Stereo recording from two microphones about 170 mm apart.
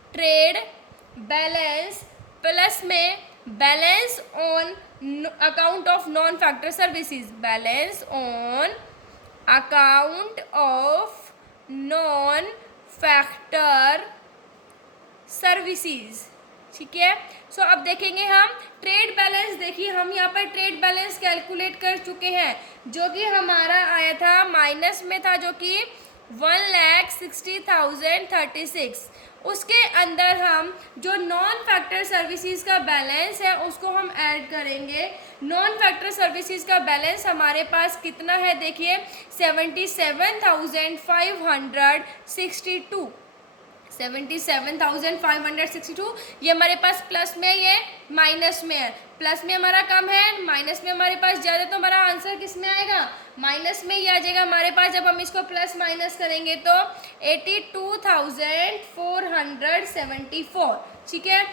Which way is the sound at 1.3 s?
60° right (ahead or behind).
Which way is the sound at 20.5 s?
65° right (ahead or behind).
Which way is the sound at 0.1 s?
70° right (ahead or behind).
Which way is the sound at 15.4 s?
65° right (ahead or behind).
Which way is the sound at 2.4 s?
70° right (ahead or behind).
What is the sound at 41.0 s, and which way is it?
A woman's voice, 65° right (ahead or behind).